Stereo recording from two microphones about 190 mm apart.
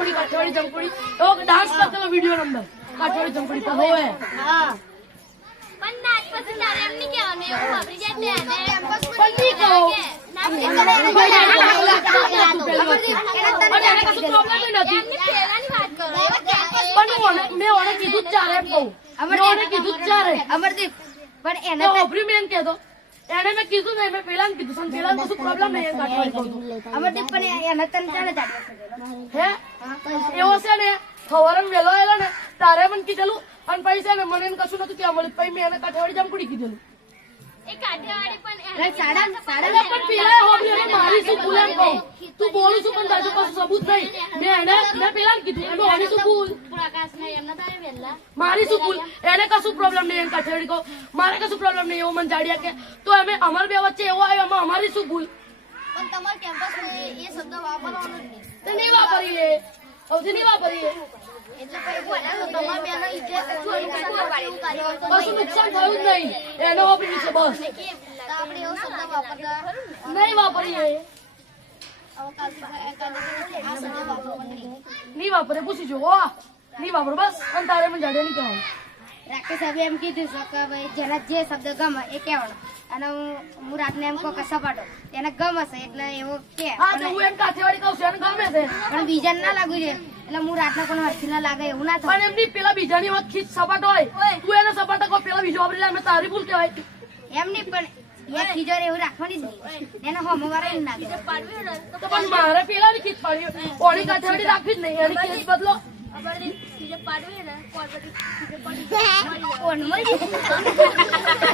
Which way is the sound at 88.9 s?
5° right (ahead or behind).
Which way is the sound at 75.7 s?
Centre (ahead or behind).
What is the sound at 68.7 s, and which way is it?
A woman's voice, 5° right (ahead or behind).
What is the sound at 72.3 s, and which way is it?
A woman's voice, 30° right (ahead or behind).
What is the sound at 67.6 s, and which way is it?
A woman's voice, centre (ahead or behind).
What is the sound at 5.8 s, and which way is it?
A woman's voice, 10° right (ahead or behind).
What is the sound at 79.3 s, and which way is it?
A child's voice, 35° left (ahead or behind).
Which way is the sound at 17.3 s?
20° right (ahead or behind).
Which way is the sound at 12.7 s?
20° left (ahead or behind).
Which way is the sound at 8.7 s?
15° right (ahead or behind).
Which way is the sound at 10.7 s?
15° left (ahead or behind).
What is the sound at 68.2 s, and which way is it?
A woman's voice, 25° right (ahead or behind).